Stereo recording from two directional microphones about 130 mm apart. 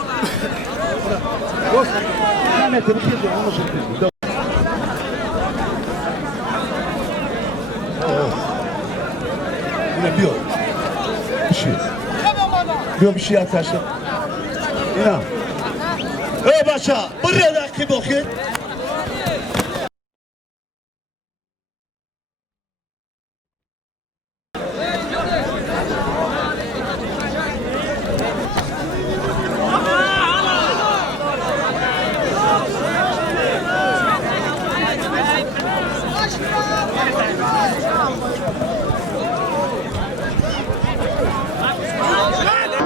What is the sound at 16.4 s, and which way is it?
A man's voice, centre (ahead or behind).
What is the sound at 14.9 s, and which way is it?
Speech, centre (ahead or behind).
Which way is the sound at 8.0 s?
Centre (ahead or behind).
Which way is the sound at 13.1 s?
Centre (ahead or behind).